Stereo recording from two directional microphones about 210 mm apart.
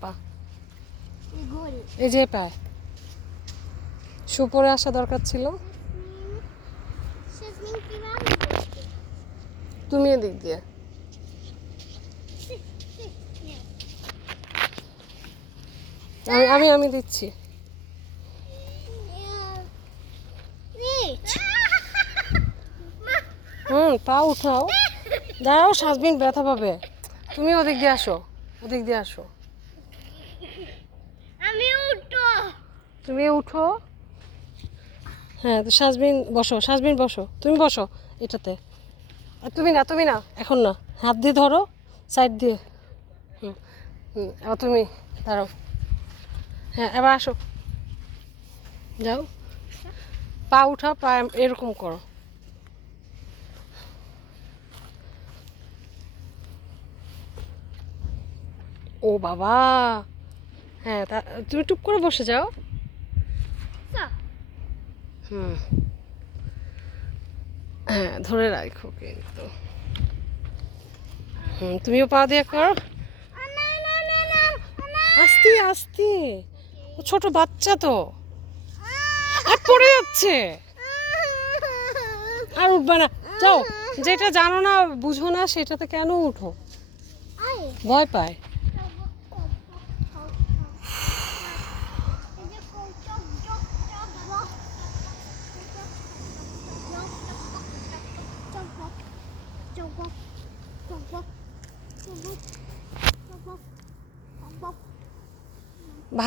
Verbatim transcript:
পা এই যে পায় শু পরে আসা দরকার ছিল তুমি এদিক দিয়ে আমি আমি দিচ্ছি হুম পা উঠাও দাঁড়াও শাসবিন ব্যথা পাবে তুমি ওদিক দিয়ে আসো ওদিক দিয়ে আসো আমি উঠো তুমি উঠো হ্যাঁ তো শাসবিন বসো শাসবিন বসো তুমি বসো এটাতে তুমি না তুমি না এখন না হাত দিয়ে ধরো সাইড দিয়ে হুম হুম এবার তুমি দাঁড়াও হ্যাঁ এবার আসো যাও পা উঠাও পা এরকম করো ও বাবা হ্যাঁ তা তুমি টুক করে বসে যাও হুম হ্যাঁ ধরে রাখো কিন্তু হুম তুমিও পা দিয়ে করো আস্তে আস্তে ছোট বাচ্চা তো আর পড়ে যাচ্ছে আর উঠবে না যাও যেটা জানো না বুঝো না সেটাতে কেন উঠো ভয় পায়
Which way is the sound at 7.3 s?
25° left (ahead or behind).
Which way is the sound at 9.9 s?
10° right (ahead or behind).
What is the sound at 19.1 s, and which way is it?
Babbling, 55° left (ahead or behind).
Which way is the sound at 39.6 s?
15° right (ahead or behind).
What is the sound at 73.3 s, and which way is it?
Cat, 10° left (ahead or behind).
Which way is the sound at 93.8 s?
30° right (ahead or behind).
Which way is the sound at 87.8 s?
25° left (ahead or behind).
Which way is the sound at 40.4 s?
25° left (ahead or behind).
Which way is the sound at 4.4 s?
20° left (ahead or behind).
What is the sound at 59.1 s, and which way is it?
Speech, 15° left (ahead or behind).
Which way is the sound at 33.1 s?
10° right (ahead or behind).